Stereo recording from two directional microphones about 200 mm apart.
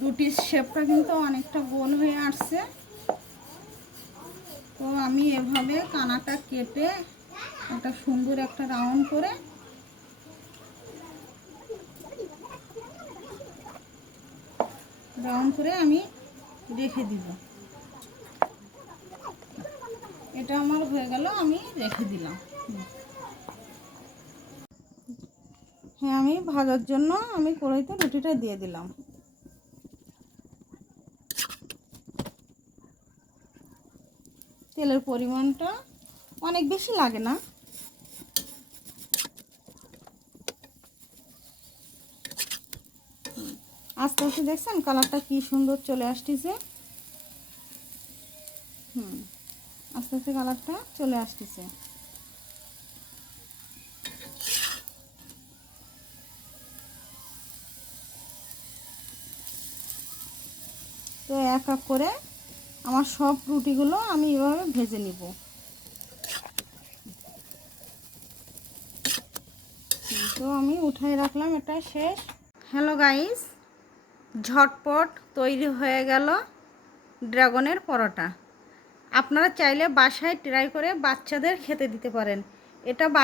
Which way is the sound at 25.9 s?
15° right (ahead or behind).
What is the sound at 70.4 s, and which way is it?
Speech, 10° right (ahead or behind).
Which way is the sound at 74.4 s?
Centre (ahead or behind).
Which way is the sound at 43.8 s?
10° right (ahead or behind).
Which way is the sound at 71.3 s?
25° right (ahead or behind).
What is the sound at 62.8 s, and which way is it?
Speech, 10° right (ahead or behind).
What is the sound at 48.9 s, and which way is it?
Sizzle, 20° right (ahead or behind).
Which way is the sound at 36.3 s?
20° right (ahead or behind).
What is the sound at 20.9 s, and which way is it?
Speech, 35° right (ahead or behind).